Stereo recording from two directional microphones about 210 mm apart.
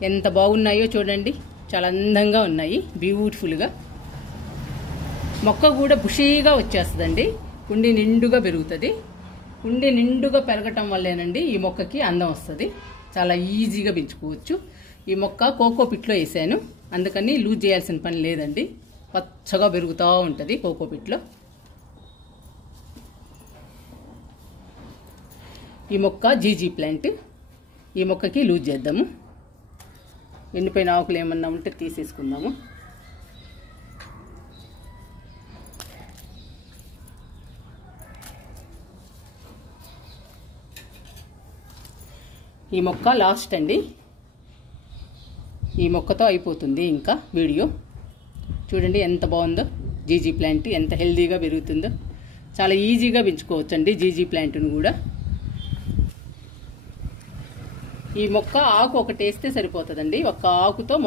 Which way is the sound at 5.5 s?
40° left (ahead or behind).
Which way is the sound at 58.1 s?
35° left (ahead or behind).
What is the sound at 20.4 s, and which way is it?
Speech, 45° left (ahead or behind).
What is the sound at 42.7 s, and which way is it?
Speech, 30° left (ahead or behind).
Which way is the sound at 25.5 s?
40° left (ahead or behind).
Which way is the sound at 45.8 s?
40° left (ahead or behind).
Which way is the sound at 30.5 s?
40° left (ahead or behind).